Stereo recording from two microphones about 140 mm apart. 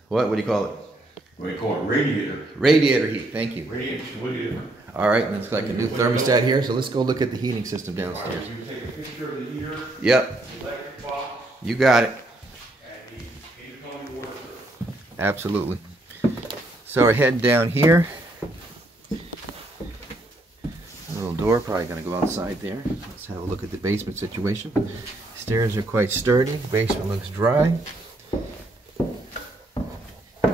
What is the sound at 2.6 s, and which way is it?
A man's voice, 10° right (ahead or behind).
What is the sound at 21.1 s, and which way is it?
Speech, 20° right (ahead or behind).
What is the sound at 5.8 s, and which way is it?
Speech, 25° right (ahead or behind).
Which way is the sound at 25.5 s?
20° right (ahead or behind).